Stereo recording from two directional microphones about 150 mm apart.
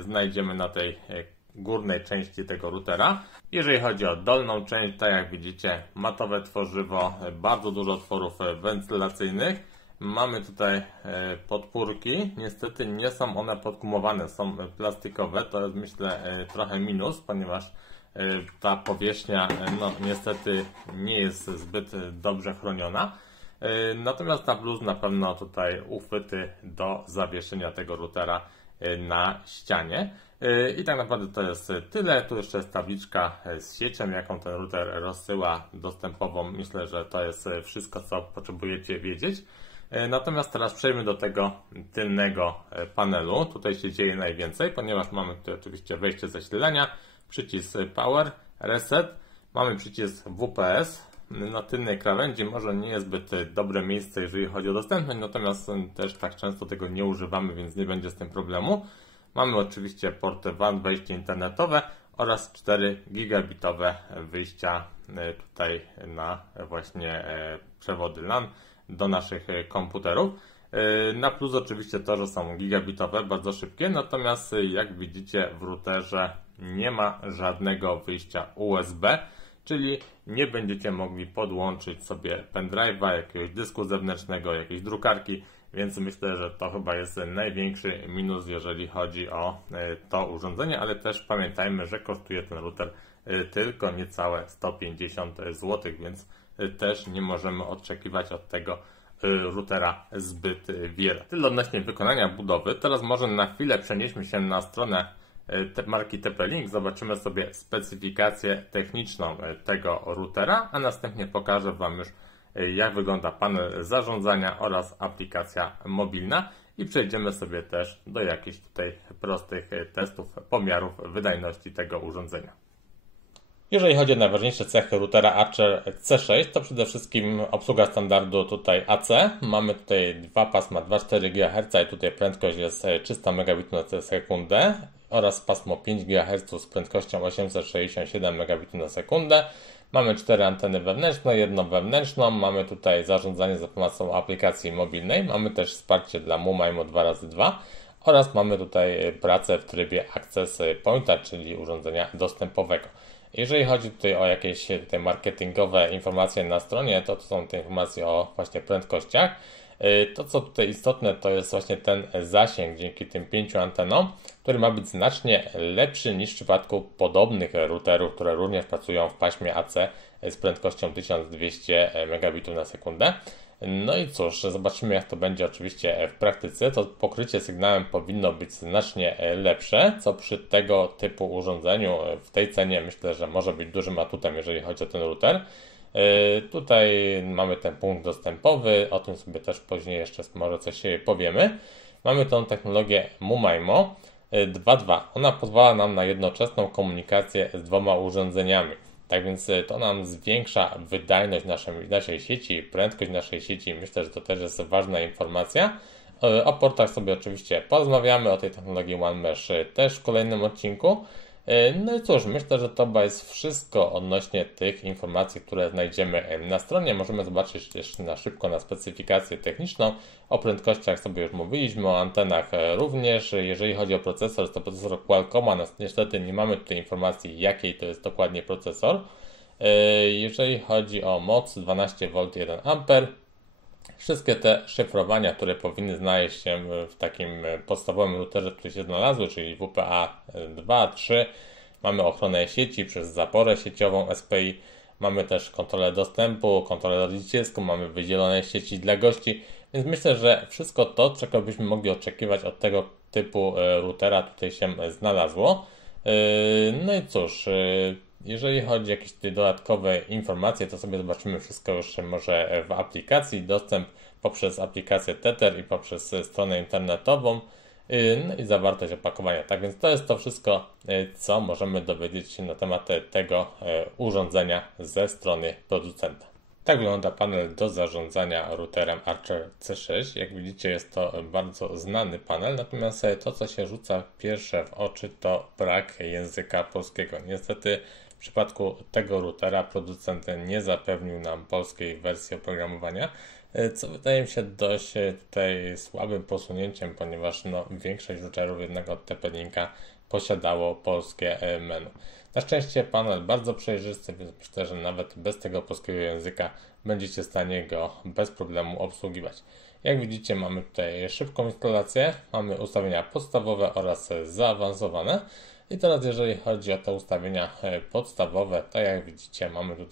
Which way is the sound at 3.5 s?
15° left (ahead or behind).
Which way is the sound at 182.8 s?
35° right (ahead or behind).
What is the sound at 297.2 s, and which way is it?
Speech, 40° right (ahead or behind).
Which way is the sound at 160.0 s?
35° right (ahead or behind).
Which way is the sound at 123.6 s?
35° right (ahead or behind).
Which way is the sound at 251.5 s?
35° right (ahead or behind).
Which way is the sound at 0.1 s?
30° left (ahead or behind).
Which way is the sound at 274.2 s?
35° right (ahead or behind).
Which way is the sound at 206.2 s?
35° right (ahead or behind).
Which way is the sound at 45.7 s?
30° left (ahead or behind).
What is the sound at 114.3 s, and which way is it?
Speech, 20° left (ahead or behind).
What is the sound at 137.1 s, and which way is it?
Speech, 35° right (ahead or behind).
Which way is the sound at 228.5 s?
35° right (ahead or behind).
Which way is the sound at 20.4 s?
25° left (ahead or behind).